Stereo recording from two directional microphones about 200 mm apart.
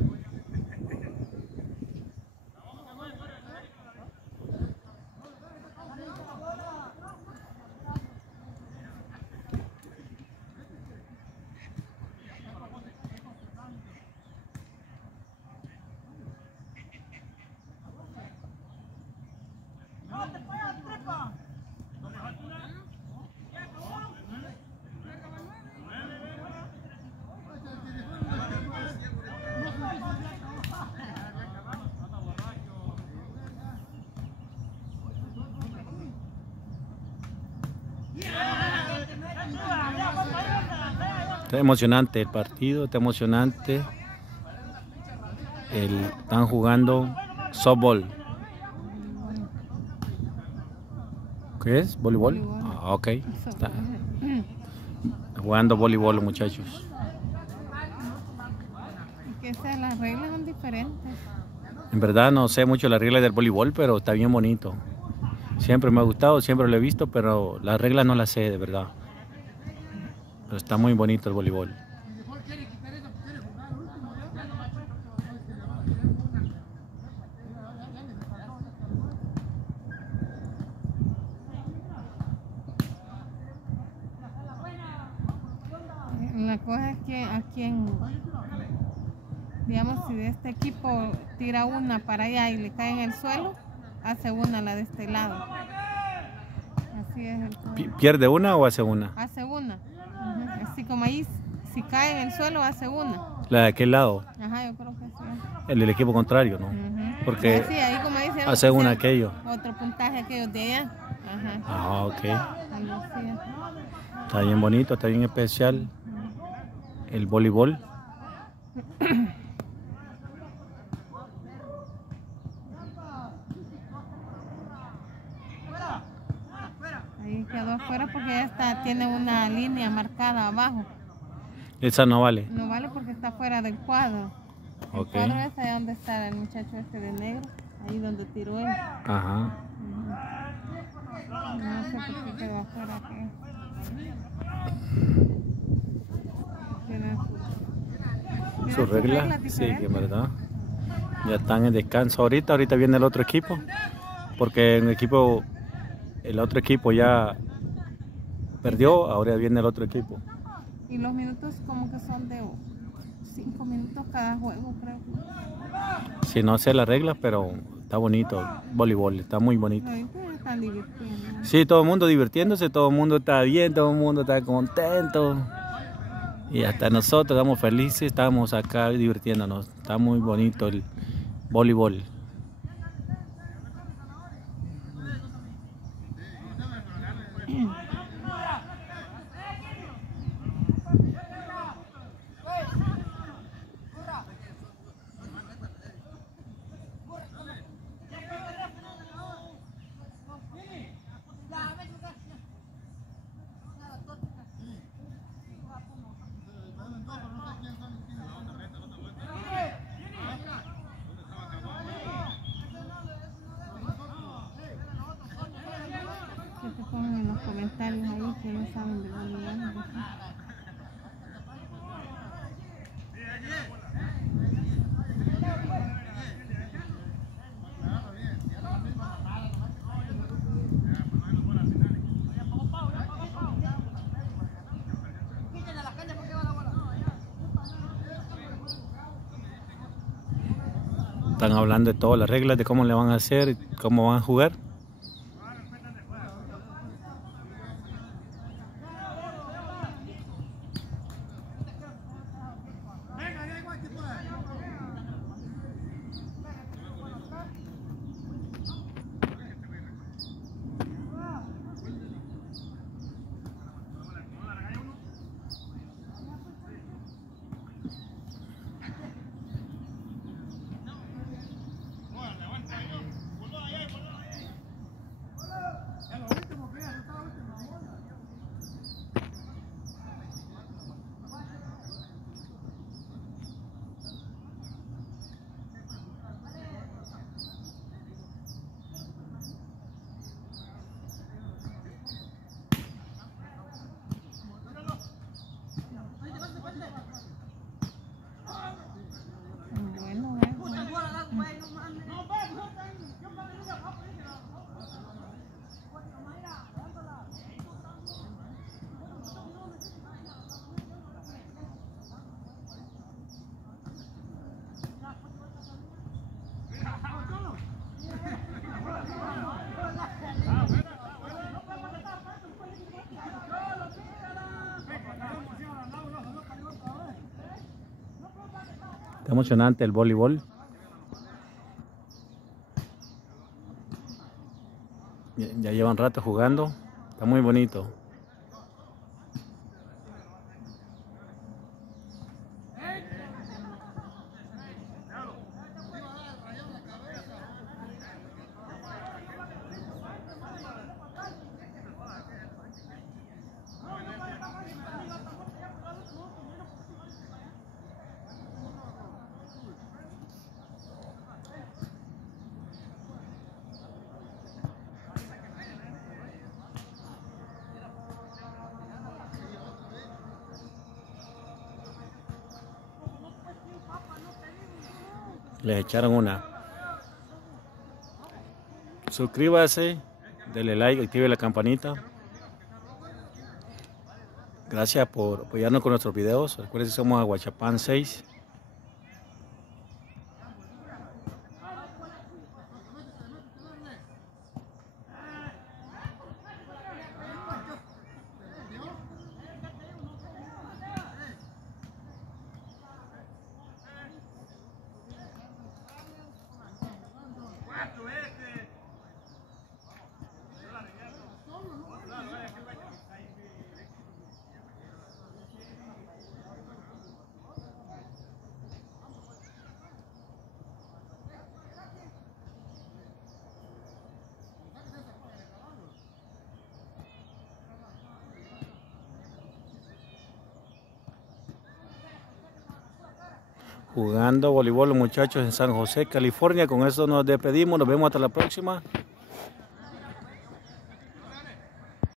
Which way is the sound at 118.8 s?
50° right (ahead or behind).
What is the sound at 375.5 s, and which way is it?
Speech, 10° right (ahead or behind).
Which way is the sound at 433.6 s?
10° right (ahead or behind).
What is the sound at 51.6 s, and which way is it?
Speech, 15° right (ahead or behind).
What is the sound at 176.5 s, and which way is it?
Speech, centre (ahead or behind).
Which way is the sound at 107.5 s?
45° right (ahead or behind).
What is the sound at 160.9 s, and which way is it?
Speech, 40° right (ahead or behind).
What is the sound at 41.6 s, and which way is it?
Speech, centre (ahead or behind).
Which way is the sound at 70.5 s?
Centre (ahead or behind).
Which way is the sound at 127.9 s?
45° right (ahead or behind).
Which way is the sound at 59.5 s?
45° right (ahead or behind).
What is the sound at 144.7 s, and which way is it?
Speech, centre (ahead or behind).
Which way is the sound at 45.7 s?
10° left (ahead or behind).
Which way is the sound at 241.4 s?
Centre (ahead or behind).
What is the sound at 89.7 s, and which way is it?
Speech, 45° right (ahead or behind).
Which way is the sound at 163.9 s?
40° right (ahead or behind).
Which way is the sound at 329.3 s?
20° right (ahead or behind).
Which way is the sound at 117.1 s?
5° right (ahead or behind).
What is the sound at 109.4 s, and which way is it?
A woman's voice, 45° right (ahead or behind).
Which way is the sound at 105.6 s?
10° right (ahead or behind).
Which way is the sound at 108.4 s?
5° right (ahead or behind).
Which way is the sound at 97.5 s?
5° right (ahead or behind).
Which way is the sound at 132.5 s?
45° right (ahead or behind).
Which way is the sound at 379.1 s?
10° right (ahead or behind).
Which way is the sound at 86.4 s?
50° right (ahead or behind).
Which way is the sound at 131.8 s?
Centre (ahead or behind).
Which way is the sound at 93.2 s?
45° right (ahead or behind).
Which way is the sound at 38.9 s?
10° left (ahead or behind).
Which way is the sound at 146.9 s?
45° right (ahead or behind).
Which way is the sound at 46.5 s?
5° right (ahead or behind).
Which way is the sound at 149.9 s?
10° right (ahead or behind).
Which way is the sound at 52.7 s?
5° left (ahead or behind).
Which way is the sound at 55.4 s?
10° left (ahead or behind).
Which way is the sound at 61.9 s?
5° right (ahead or behind).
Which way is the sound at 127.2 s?
45° right (ahead or behind).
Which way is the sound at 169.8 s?
40° right (ahead or behind).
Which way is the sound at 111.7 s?
5° right (ahead or behind).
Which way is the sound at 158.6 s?
Centre (ahead or behind).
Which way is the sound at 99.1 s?
45° right (ahead or behind).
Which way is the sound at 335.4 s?
10° right (ahead or behind).